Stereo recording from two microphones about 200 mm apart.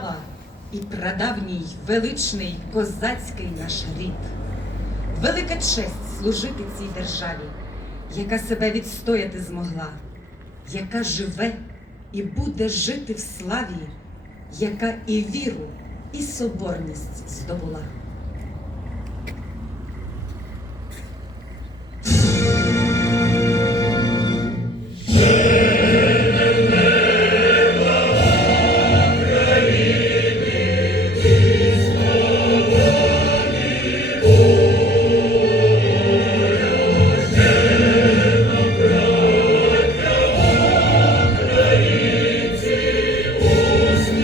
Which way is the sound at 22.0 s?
15° left (ahead or behind).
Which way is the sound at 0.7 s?
15° left (ahead or behind).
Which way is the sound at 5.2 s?
15° left (ahead or behind).